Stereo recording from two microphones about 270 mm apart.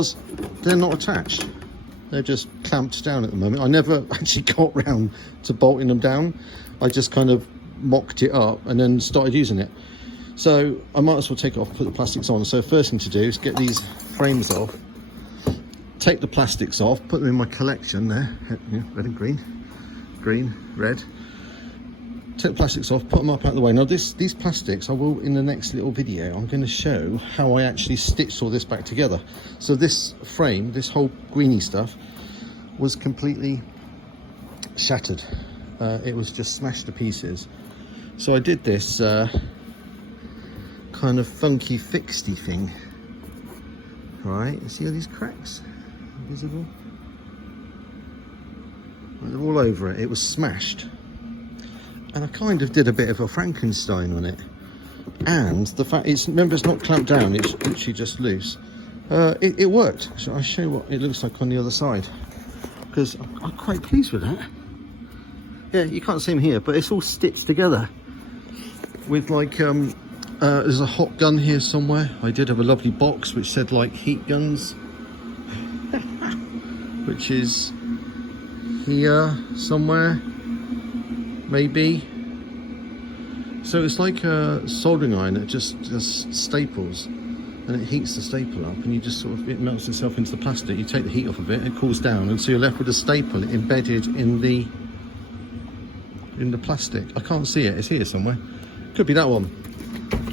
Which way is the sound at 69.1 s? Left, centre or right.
Centre.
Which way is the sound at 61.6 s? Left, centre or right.
Right.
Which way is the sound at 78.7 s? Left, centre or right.
Centre.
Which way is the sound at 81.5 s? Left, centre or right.
Centre.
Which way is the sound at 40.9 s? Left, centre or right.
Centre.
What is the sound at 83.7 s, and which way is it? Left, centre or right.
Speech, right.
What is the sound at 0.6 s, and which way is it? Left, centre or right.
Speech, centre.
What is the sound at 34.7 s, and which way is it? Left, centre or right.
Speech, centre.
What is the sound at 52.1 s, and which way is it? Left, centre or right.
Speech, centre.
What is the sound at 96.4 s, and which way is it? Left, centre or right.
Speech, centre.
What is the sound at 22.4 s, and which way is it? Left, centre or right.
Speech, right.